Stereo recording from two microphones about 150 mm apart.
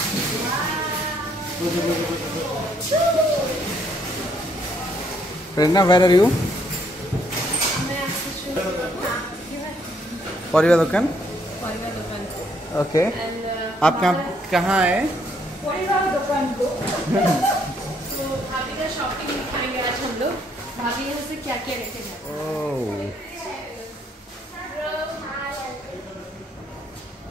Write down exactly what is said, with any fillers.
Prerna, where are you? परिवा दुकान? परिवा दुकान। Okay. आप कहाँ कहाँ है? परिवा दुकान को। तो भाभी का शॉपिंग दिखाएंगे आज हम लोग। भाभी यहाँ से क्या क्या लेके जाते हैं? ओह।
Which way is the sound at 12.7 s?
15° left (ahead or behind).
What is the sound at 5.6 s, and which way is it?
Speech, 25° left (ahead or behind).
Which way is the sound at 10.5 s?
5° left (ahead or behind).